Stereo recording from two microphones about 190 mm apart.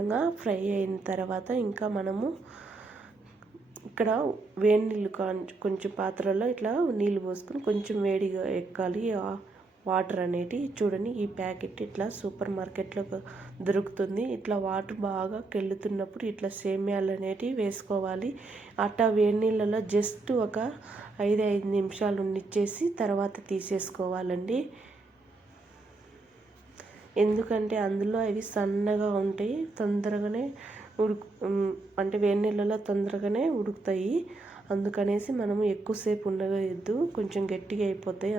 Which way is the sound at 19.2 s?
5° right (ahead or behind).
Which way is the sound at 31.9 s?
5° right (ahead or behind).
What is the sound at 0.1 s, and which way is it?
Speech, 5° right (ahead or behind).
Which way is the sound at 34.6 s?
5° right (ahead or behind).